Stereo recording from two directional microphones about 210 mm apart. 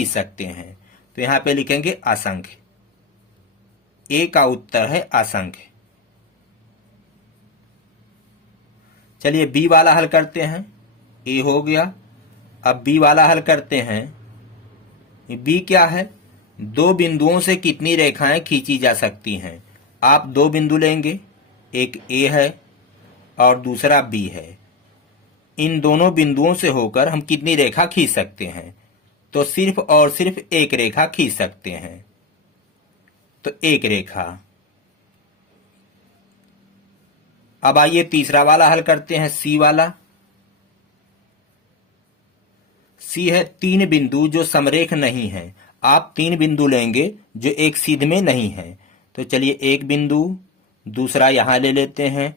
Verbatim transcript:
सकते हैं। तो यहां पे लिखेंगे असंख्य, ए का उत्तर है असंख्य। चलिए बी वाला हल करते हैं, ए हो गया। अब बी वाला हल करते हैं। बी क्या है, दो बिंदुओं से कितनी रेखाएं खींची जा सकती हैं। आप दो बिंदु लेंगे, एक ए है और दूसरा बी है। इन दोनों बिंदुओं से होकर हम कितनी रेखा खींच सकते हैं, तो सिर्फ और सिर्फ एक रेखा खींच सकते हैं। तो एक रेखा। अब आइए तीसरा वाला हल करते हैं, सी वाला। सी है तीन बिंदु जो समरेख नहीं है। आप तीन बिंदु लेंगे जो एक सीध में नहीं है। तो चलिए एक बिंदु, दूसरा यहां ले लेते हैं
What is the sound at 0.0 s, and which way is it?
Speech, 35° left (ahead or behind).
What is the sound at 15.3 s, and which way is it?
Speech, 45° left (ahead or behind).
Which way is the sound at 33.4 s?
40° left (ahead or behind).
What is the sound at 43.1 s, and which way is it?
Speech, 45° left (ahead or behind).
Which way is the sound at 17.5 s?
45° left (ahead or behind).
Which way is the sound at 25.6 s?
40° left (ahead or behind).